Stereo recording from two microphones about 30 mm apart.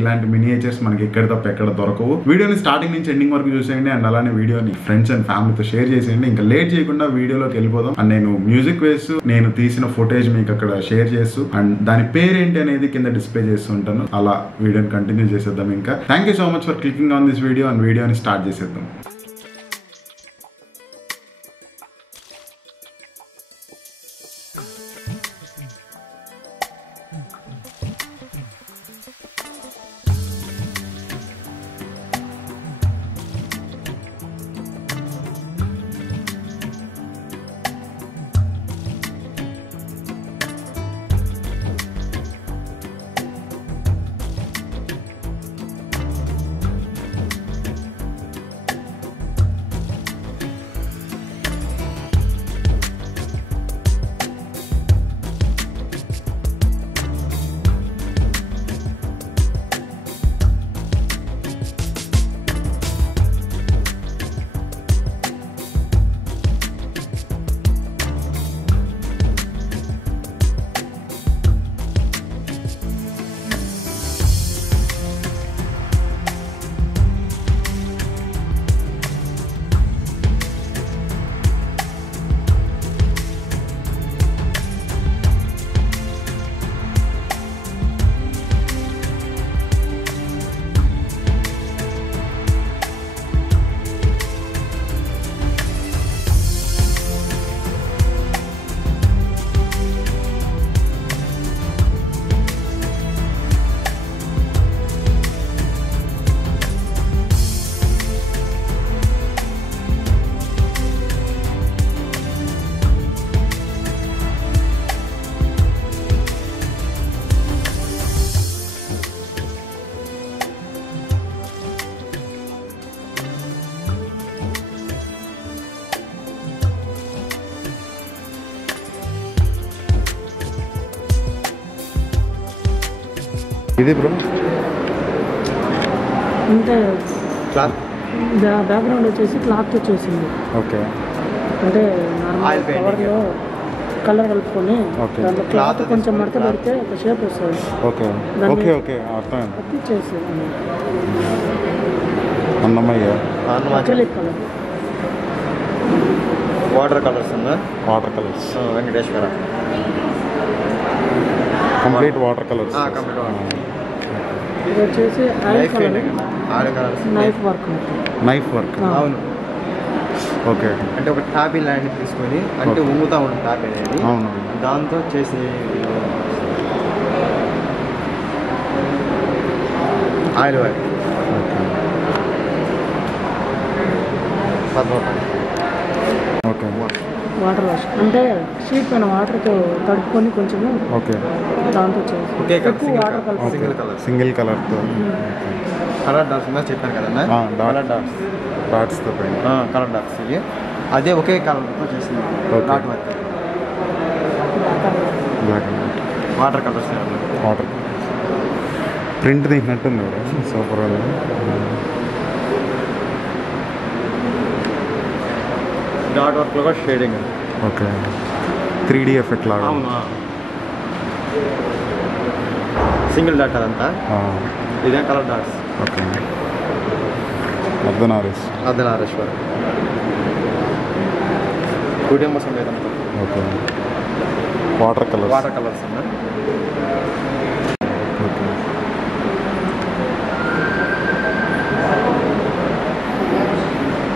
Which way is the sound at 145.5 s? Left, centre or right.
Right.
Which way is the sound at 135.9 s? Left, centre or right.
Centre.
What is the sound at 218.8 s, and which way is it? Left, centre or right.
Speech, centre.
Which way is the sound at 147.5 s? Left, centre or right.
Centre.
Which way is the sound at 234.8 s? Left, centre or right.
Centre.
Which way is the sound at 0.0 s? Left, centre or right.
Centre.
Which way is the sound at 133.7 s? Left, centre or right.
Centre.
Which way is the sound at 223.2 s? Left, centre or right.
Right.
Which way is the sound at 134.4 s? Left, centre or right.
Centre.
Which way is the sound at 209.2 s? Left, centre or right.
Centre.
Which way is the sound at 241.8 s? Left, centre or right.
Centre.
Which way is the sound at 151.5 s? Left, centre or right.
Centre.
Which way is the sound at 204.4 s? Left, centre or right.
Centre.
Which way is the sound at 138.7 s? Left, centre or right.
Centre.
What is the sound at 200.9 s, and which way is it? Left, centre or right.
Speech, right.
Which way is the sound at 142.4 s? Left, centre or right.
Right.